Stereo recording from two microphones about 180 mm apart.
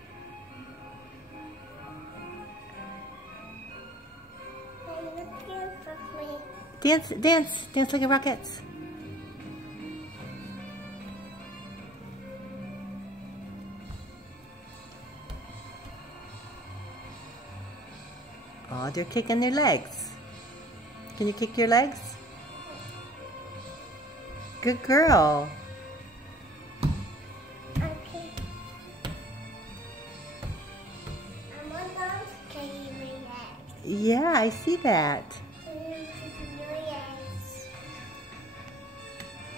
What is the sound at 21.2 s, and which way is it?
A woman's voice, 20° left (ahead or behind).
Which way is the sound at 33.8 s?
20° left (ahead or behind).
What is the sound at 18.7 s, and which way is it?
Speech, 20° left (ahead or behind).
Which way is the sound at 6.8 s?
20° left (ahead or behind).